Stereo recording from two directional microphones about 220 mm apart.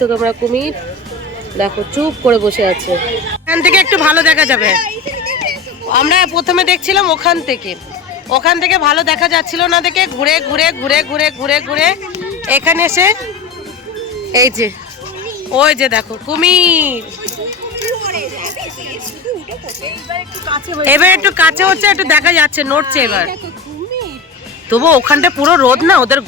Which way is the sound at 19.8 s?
20° right (ahead or behind).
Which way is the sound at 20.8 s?
10° right (ahead or behind).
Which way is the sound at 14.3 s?
15° right (ahead or behind).